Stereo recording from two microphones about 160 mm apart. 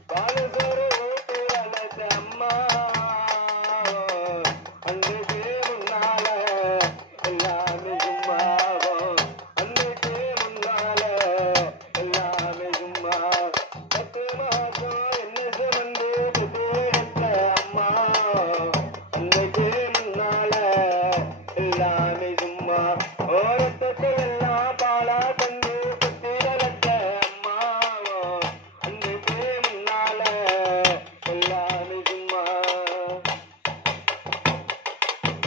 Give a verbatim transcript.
பாலசோறு ஊட்டு வளர்த்த அம்மா அன்னைக்கே முன்னால எல்லாமே சும்மாவும் அன்னைக்கே முன்னால எல்லாமே சும்மா பத்து மாசம் என்ன சுமந்து பெற்று எடுத்த அம்மா அன்னைக்கே முன்னால எல்லாமே சும்மா ஓரத்தை எல்லாம் பாலா தந்து பெற்று வளர்த்த அம்மா அன்னைக்கே முன்னால எல்லாமே சும்மா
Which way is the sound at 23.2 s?
45° left (ahead or behind).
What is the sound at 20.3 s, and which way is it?
Music, 50° left (ahead or behind).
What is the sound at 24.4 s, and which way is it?
Music, 40° left (ahead or behind).